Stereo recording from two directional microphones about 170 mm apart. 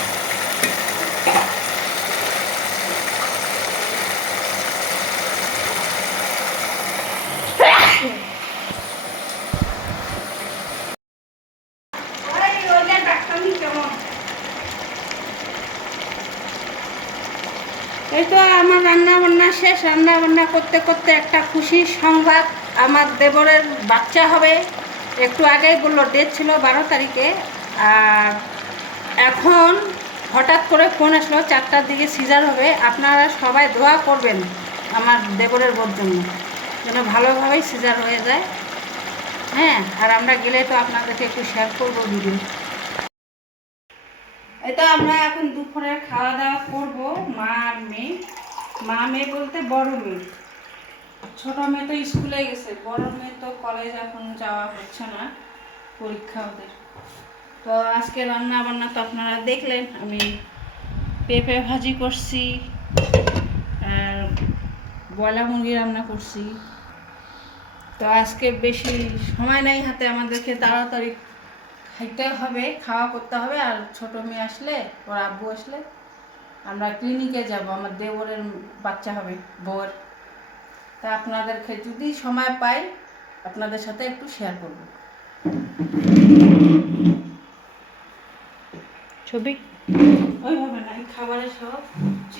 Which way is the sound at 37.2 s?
90° left.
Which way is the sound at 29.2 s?
90° left.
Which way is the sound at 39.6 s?
90° left.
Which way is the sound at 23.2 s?
85° left.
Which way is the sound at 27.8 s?
80° left.